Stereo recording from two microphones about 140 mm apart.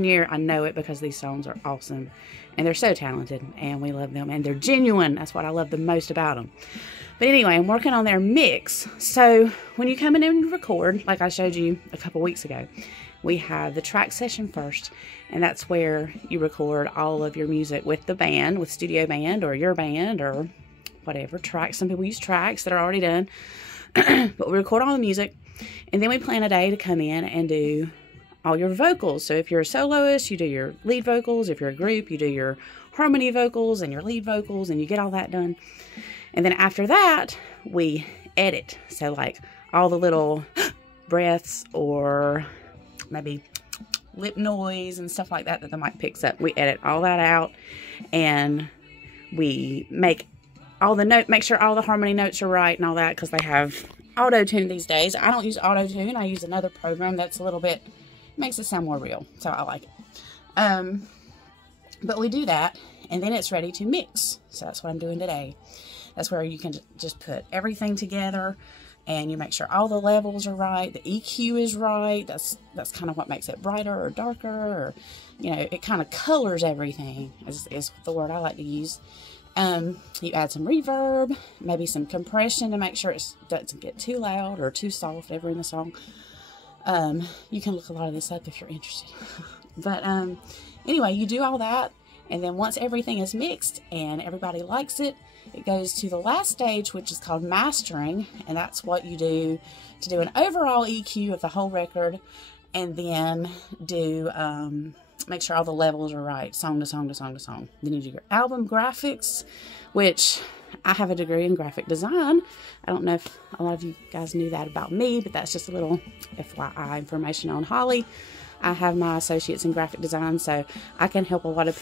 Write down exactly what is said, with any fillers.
Here, I know it because these songs are awesome, and they're so talented, and we love them, and they're genuine. That's what I love the most about them. But anyway, I'm working on their mix. So when you come in and record, like I showed you a couple weeks ago, we have the track session first, and that's where you record all of your music with the band, with studio band or your band or whatever tracks. Some people use tracks that are already done, but we record all the music, and then we plan a day to come in and do all your vocals. So if you're a soloist, you do your lead vocals. If you're a group, you do your harmony vocals and your lead vocals, and you get all that done. And then after that, we edit. So like all the little breaths or maybe lip noise and stuff like that that the mic picks up. We edit all that out, and we make all the note, make sure all the harmony notes are right and all that, because they have auto-tune these days. I don't use auto-tune. I use another program that's a little bit, makes it sound more real, so I like it. Um, but we do that, and then it's ready to mix. So that's what I'm doing today. That's where you can just put everything together, and you make sure all the levels are right, the E Q is right. That's that's kind of what makes it brighter or darker, or, you know, it kind of colors everything, is, is the word I like to use. Um, you add some reverb, maybe some compression to make sure it doesn't get too loud or too soft ever in the song. Um, you can look a lot of this up if you're interested. But um, anyway, you do all that, and then once everything is mixed and everybody likes it, it goes to the last stage, which is called mastering, and that's what you do to do an overall E Q of the whole record, and then do um, make sure all the levels are right, song to song to song to song. Then you do your album graphics, which I have a degree in graphic design. I don't know if a lot of you guys knew that about me, but that's just a little F Y I information on Holly. I have my associates in graphic design, so I can help a lot of people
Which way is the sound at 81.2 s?
40° left (ahead or behind).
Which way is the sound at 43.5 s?
20° left (ahead or behind).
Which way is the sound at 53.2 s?
10° left (ahead or behind).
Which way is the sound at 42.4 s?
15° left (ahead or behind).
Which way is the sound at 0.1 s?
30° left (ahead or behind).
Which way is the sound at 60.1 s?
20° left (ahead or behind).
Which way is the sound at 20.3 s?
30° left (ahead or behind).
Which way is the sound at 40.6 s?
20° left (ahead or behind).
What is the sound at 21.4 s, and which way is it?
Speech, 25° left (ahead or behind).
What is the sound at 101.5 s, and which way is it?
Speech, 30° left (ahead or behind).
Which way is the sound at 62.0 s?
25° left (ahead or behind).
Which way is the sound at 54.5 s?
35° left (ahead or behind).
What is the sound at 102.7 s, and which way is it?
Speech, 25° left (ahead or behind).